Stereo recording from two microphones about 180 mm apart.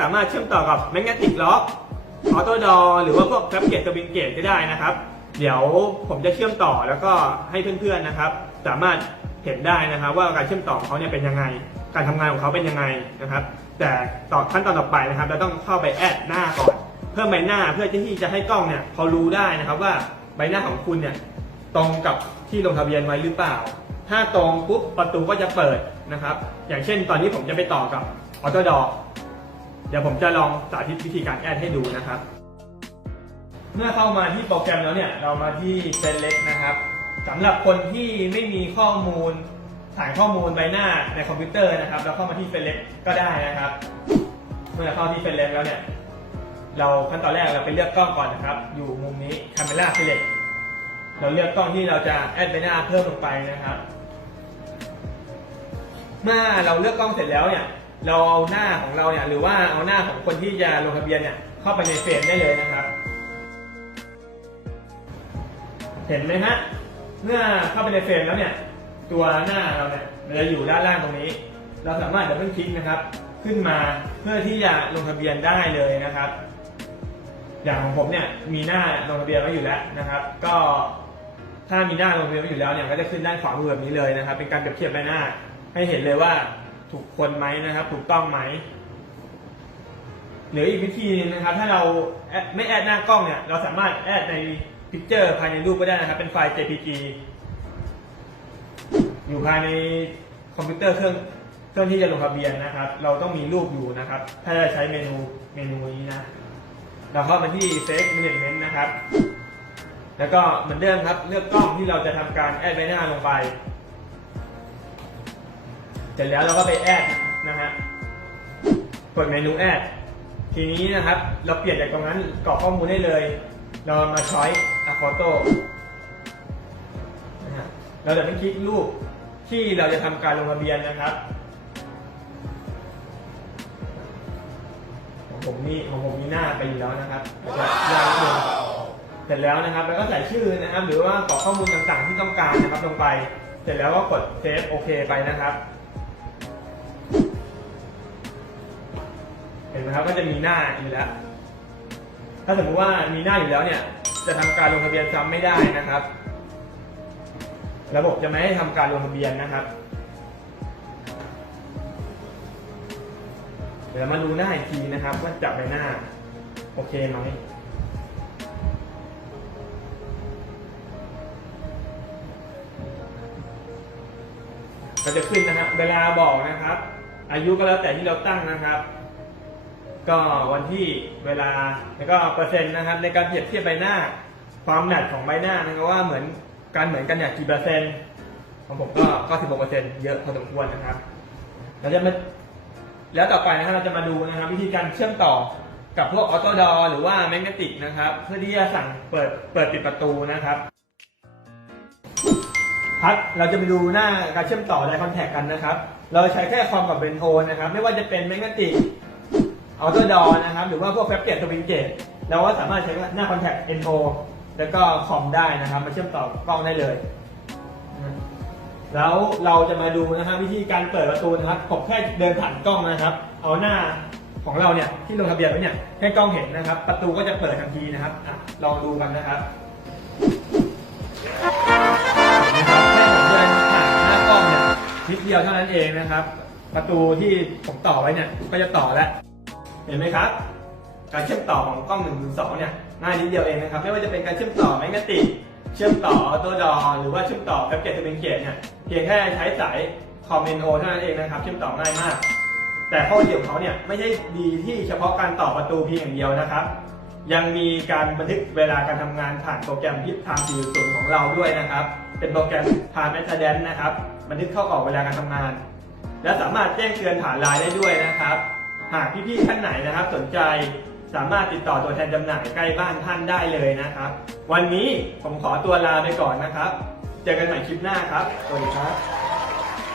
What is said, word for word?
สามารถเชื่อมต่อกับแมกเนติกล็อกออโต้ดอหรือว่าพวกแท็บเกตกับวิงเกตก็ได้นะครับเดี๋ยวผมจะเชื่อมต่อแล้วก็ให้เพื่อนๆนะครับสามารถเห็นได้นะครับว่าการเชื่อมต่อของเขาเนี่ยเป็นยังไงการทำงานของเขาเป็นยังไงนะครับแต่ต่อขั้นตอนต่อไปนะครับเราต้องเข้าไปแอดหน้าก่อนเพิ่มใบหน้าเพื่อที่จะให้กล้องเนี่ยเขารู้ได้นะครับว่าใบหน้าของคุณเนี่ยตรงกับที่ลงทะเบียนไว้หรือเปล่าถ้าตรงปุ๊บประตูก็จะเปิดนะครับอย่างเช่นตอนนี้ผมจะไปต่อกับออโต้ดอเดี๋ยวผมจะลองสาธิตวิธีการแอดให้ดูนะครับเมื่อเข้ามาที่โปรแกรมแล้วเนี่ยเรามาที่ Select นะครับสำหรับคนที่ไม่มีข้อมูลฐานข้อมูลใบหน้าในคอมพิวเตอร์นะครับเราเข้ามาที่ Select ก็ได้นะครับเมื่อเข้าที่ Select แล้วเนี่ยเราขั้นตอนแรกเราไปเลือกกล้องก่อนนะครับอยู่มุมนี้ Camera Select เราเลือกกล้องที่เราจะแอดใบหน้าเพิ่มลงไปนะครับเมื่อเราเลือกกล้องเสร็จแล้วเนี่ยเราเอาหน้าของเราเนี่ยหรือว่าเอาหน้าของคนที่จะลงทะเบียนเนี่ยเข้าไปในเฟรมได้เลยนะครับเห็นไหมฮะเมื่อเข้าไปในเฟรมแล้วเนี่ยตัวหน้าเราเนี่ยมันจะอยู่ด้านล่างตรงนี้เราสามารถดับเบิลคลิกนะครับขึ้นมาเพื่อที่จะลงทะเบียนได้เลยนะครับอย่างของผมเนี่ยมีหน้าลงทะเบียนไว้อยู่แล้วนะครับก็ถ้ามีหน้าลงทะเบียนไว้อยู่แล้วเนี่ยก็จะขึ้นด้านขวามือแบบนี้เลยนะครับเป็นการเปรียบเทียบใบหน้าให้เห็นเลยว่าถูกคนไหมนะครับถูกต้องไหมหรืออีกวิธีนึงนะครับถ้าเราไม่แอดหน้ากล้องเนี่ยเราสามารถแอดในพิกเจอร์ภายในรูปก็ได้นะครับเป็นไฟล์ เจ พี จี อยู่ภายในคอมพิวเตอร์เครื่องเครื่องที่จะลงทะเบียนนะครับเราต้องมีรูปอยู่นะครับถ้าจะใช้เมนูเมนูนี้นะเราเข้ามาที่ Fake Management นะครับแล้วก็เหมือนเดิมครับเลือกกล้องที่เราจะทำการแอดใบหน้าลงไปเสร็จแล้วเราก็ไปแอดนะฮะกดเมนูแอดทีนี้นะครับเราเปลี่ยนจากตรงนั้นกรอกข้อมูลได้เลยเรามาช้อยอะโฟโต้นะฮะเราจะไปคลิกรูปที่เราจะทำการลงทะเบียนนะครับของผมนี่ของผมมีหน้าไปอยู่แล้วนะครับยาวเลยเสร็จแล้วนะครับแล้วก็ใส่ชื่อนะครับหรือว่ากรอกข้อมูลต่างๆที่ต้องการนะครับลงไปเสร็จแล้วก็กดเซฟโอเคไปนะครับเห็นไหมครับก็จะมีหน้าอยู่แล้วถ้าสมมติว่ามีหน้าอยู่แล้วเนี่ยจะทำการลงทะเบียนซ้ำไม่ได้นะครับระบบจะไม่ให้ทำการลงทะเบียนนะครับเดี๋ยวมาดูหน้าอีกทีนะครับว่าจับใบหน้าโอเคไหมก็จะขึ้นนะครับเวลาบอกนะครับอายุก็แล้วแต่ที่เราตั้งนะครับก็วันที่เวลาแล้วก็เปอร์เซ็นต์นะครับในการเปรียบเทียบใบหน้าความหนาของใบหน้านะครับว่าเหมือนกันเหมือนกันอย่างกี่เปอร์เซ็นต์ของผมก็ก็สิบหกเปอร์เซ็นต์เยอะพอสมควรนะครับเราจะมาแล้วต่อไปนะครับเราจะมาดูนะครับวิธีการเชื่อมต่อกับพวกออโต้ดอหรือว่าแมกเนติกนะครับเพื่อที่จะสั่งเปิดเปิดปิดประตูนะครับครับเราจะไปดูหน้าการเชื่อมต่อไลน์คอนแทคกันนะครับเราใช้แค่คอมกับเบนโทนะครับไม่ว่าจะเป็นแมกเนติกออโต้ดอนะครับหรือว่าพวกแฟบเกตสวิงเกตเราก็สามารถใช้หน้าคอนแทค เอ็น โอ แล้วก็คอมได้นะครับมาเชื่อมต่อกล้องได้เลยแล้วเราจะมาดูนะครับวิธีการเปิดประตูนะครับผมแค่เดินผ่านกล้องนะครับเอาหน้าของเราเนี่ยที่ลงทะเบียนไว้เนี่ยให้กล้องเห็นนะครับประตูก็จะเปิดทันทีนะครับอ่ะลองดูกันนะครับนะครับแค่ผมเดินผ่านหน้ากล้องเนี่ยนิดเดียวเท่านั้นเองนะครับประตูที่ผมต่อไว้เนี่ยก็จะต่อแล้วเห็นไหมครับการเชื่อมต่อของกล้องหนึ่งหรือสองเนี่ยง่ายนิดเดียวเองนะครับไม่ว่าจะเป็นการเชื่อมต่อแมกเนติกเชื่อมต่อออโต้ดอหรือว่าเชื่อมต่อแฟบเกตสวิงเกตเนี่ยเพียงแค่ใช้สายคอม เอ็น โอ เท่านั้นเองนะครับเชื่อมต่อง่ายมากแต่ข้อดีของเขาเนี่ยไม่ใช่ดีที่เฉพาะการต่อประตูเพียงอย่างเดียวนะครับยังมีการบันทึกเวลาการทำงานผ่านโปรแกรม Time สี่สิบของเราด้วยนะครับเป็นโปรแกรม Time Attendance นะครับบันทึกเข้าออกเวลาการทำงานและสามารถแจ้งเตือนผ่านไลน์ได้ด้วยนะครับหากพี่ๆท่านไหนนะครับสนใจสามารถติดต่อตัวแทนจำหน่ายใกล้บ้านท่านได้เลยนะครับวันนี้ผมขอตัวลาไปก่อนนะครับเจอกันใหม่คลิปหน้าครับสวัสดีครับ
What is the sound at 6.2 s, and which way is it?
A man's voice, centre (ahead or behind).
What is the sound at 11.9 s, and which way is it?
A man's voice, centre (ahead or behind).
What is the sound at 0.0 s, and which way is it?
A man's voice, centre (ahead or behind).